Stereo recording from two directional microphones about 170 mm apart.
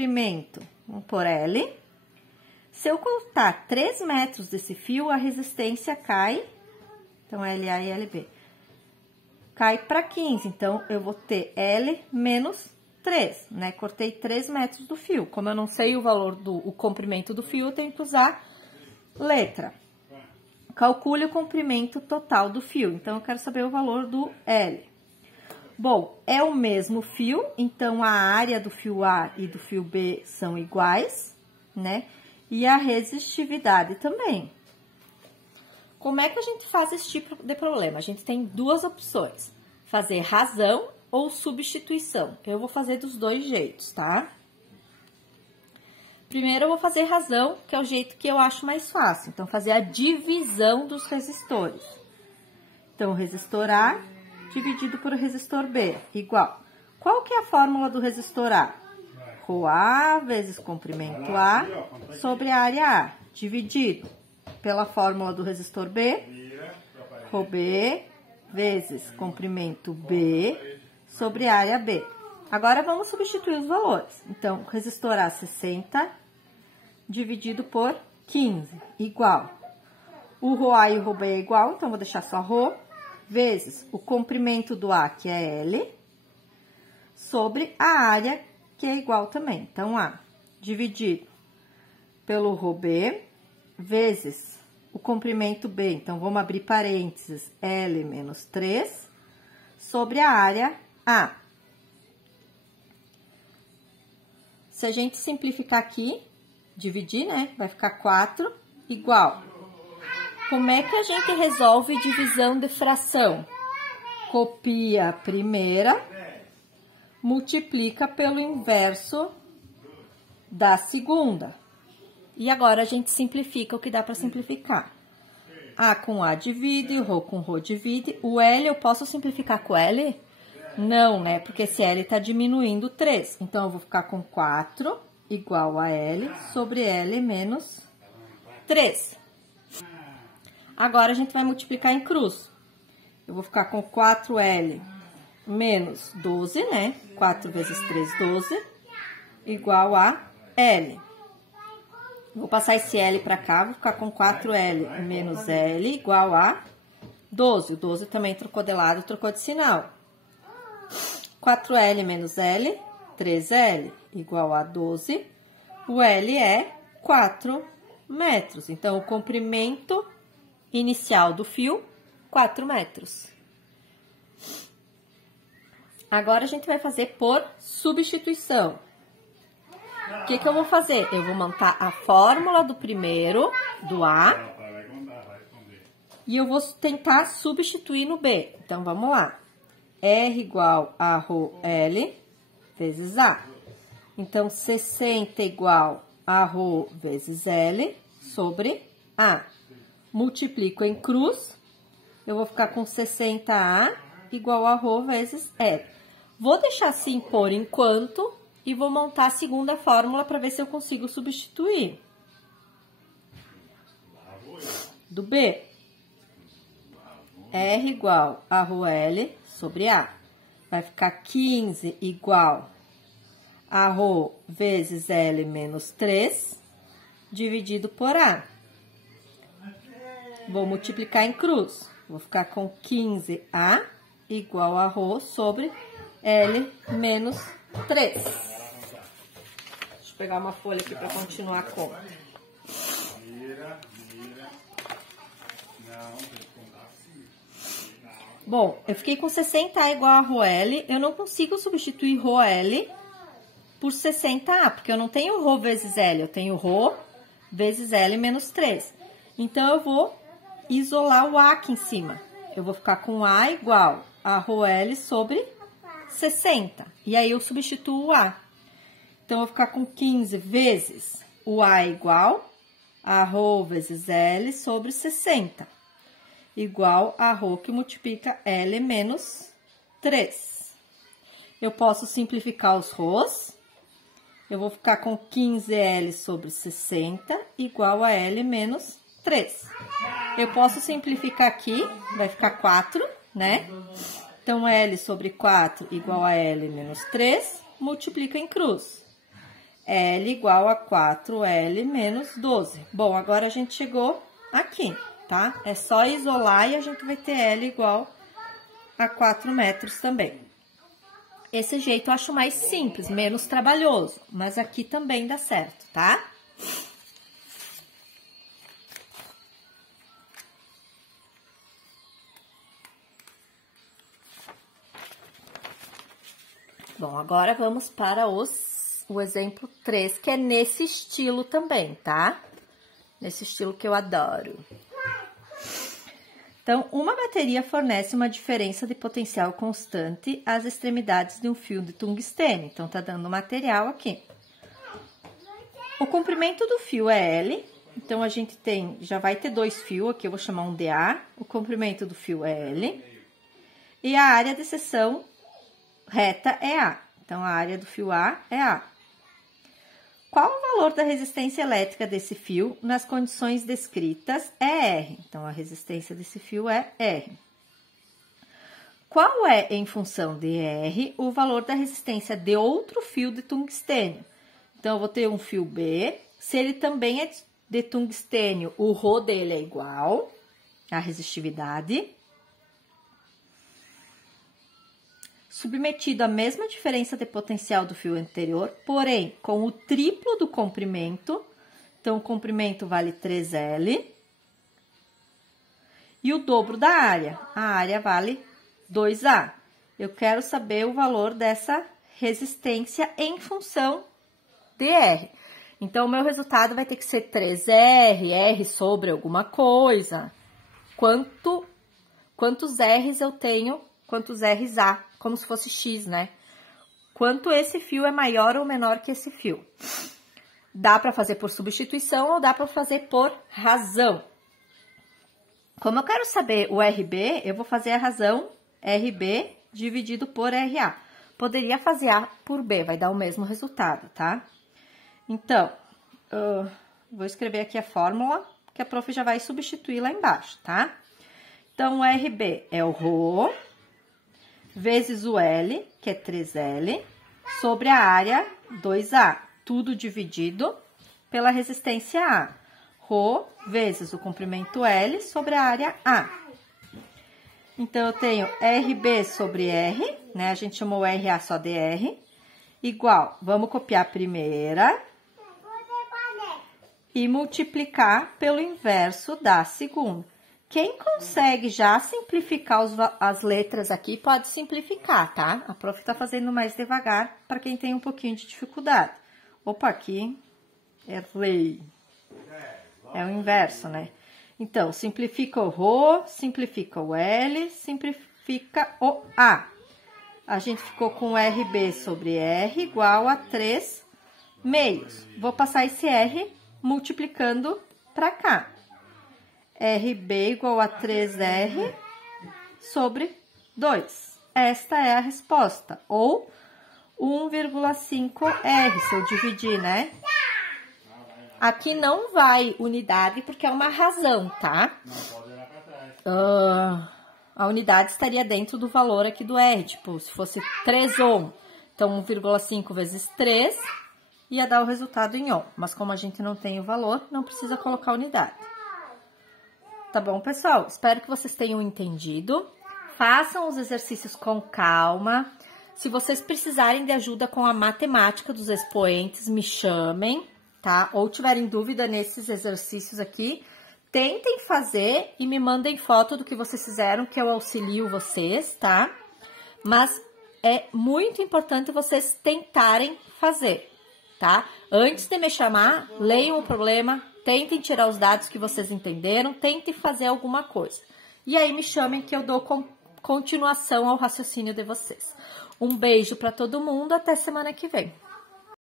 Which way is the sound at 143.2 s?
30° left (ahead or behind).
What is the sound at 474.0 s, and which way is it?
Speech, 25° left (ahead or behind).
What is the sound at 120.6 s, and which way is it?
A woman's voice, 30° left (ahead or behind).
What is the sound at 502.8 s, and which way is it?
A woman's voice, 5° left (ahead or behind).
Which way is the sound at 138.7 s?
40° left (ahead or behind).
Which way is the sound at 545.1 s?
25° left (ahead or behind).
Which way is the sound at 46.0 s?
35° left (ahead or behind).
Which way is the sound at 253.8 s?
40° left (ahead or behind).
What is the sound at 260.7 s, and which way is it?
A woman's voice, 40° left (ahead or behind).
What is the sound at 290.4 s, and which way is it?
A child's voice, 40° left (ahead or behind).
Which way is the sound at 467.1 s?
5° left (ahead or behind).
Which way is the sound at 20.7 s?
15° left (ahead or behind).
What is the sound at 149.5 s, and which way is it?
Speech, 35° left (ahead or behind).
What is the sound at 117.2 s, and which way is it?
Speech, 25° left (ahead or behind).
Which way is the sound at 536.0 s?
30° left (ahead or behind).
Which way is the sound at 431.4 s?
15° left (ahead or behind).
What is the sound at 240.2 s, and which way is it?
Speech, 35° left (ahead or behind).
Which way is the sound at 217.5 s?
35° left (ahead or behind).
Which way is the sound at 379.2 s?
30° left (ahead or behind).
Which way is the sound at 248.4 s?
40° left (ahead or behind).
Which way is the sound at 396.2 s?
5° right (ahead or behind).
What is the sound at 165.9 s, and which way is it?
Speech, 40° left (ahead or behind).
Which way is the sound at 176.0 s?
35° left (ahead or behind).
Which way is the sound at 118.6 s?
30° left (ahead or behind).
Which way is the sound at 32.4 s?
10° left (ahead or behind).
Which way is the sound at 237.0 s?
25° left (ahead or behind).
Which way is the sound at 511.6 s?
20° left (ahead or behind).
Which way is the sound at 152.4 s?
35° left (ahead or behind).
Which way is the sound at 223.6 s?
35° left (ahead or behind).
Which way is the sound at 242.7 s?
35° left (ahead or behind).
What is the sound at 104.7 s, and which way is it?
A child's voice, 30° left (ahead or behind).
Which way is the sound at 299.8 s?
40° left (ahead or behind).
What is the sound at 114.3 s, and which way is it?
Speech, 25° left (ahead or behind).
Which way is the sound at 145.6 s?
40° left (ahead or behind).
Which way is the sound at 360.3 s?
5° right (ahead or behind).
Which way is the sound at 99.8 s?
10° left (ahead or behind).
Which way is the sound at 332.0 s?
20° left (ahead or behind).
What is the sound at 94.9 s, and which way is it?
Speech, 10° left (ahead or behind).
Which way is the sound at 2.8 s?
10° left (ahead or behind).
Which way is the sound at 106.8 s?
30° left (ahead or behind).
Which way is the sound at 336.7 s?
10° right (ahead or behind).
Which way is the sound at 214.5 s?
25° left (ahead or behind).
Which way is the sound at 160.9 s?
30° left (ahead or behind).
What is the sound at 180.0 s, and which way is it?
Speech, 30° left (ahead or behind).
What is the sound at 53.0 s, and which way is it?
A woman's voice, 10° left (ahead or behind).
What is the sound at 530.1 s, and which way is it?
A woman's voice, 20° left (ahead or behind).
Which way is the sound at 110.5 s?
30° left (ahead or behind).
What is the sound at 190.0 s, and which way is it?
A woman's voice, 30° left (ahead or behind).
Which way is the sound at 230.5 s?
35° left (ahead or behind).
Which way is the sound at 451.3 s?
10° left (ahead or behind).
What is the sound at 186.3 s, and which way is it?
Speech, 30° left (ahead or behind).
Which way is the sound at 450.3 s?
Centre (ahead or behind).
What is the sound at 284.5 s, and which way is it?
A child's voice, 35° left (ahead or behind).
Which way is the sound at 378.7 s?
30° left (ahead or behind).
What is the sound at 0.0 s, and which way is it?
A woman's voice, 5° left (ahead or behind).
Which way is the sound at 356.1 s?
Centre (ahead or behind).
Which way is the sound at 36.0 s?
30° left (ahead or behind).